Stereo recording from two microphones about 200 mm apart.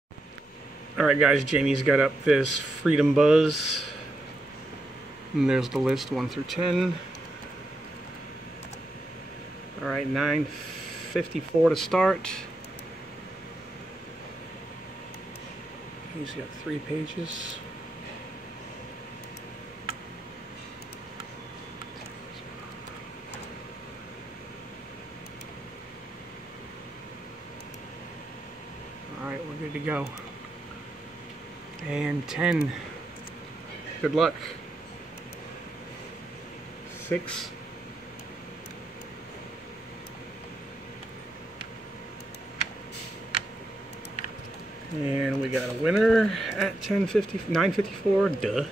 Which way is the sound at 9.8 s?
Centre (ahead or behind).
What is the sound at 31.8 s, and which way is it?
Speech, 5° right (ahead or behind).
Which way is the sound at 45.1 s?
10° right (ahead or behind).